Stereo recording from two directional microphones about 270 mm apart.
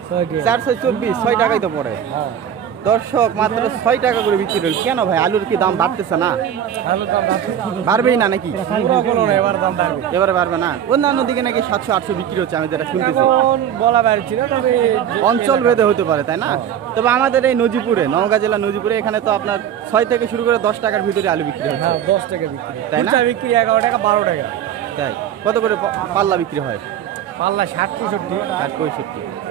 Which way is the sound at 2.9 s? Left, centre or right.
Centre.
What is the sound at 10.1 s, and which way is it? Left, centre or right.
Speech, centre.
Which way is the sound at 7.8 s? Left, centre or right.
Centre.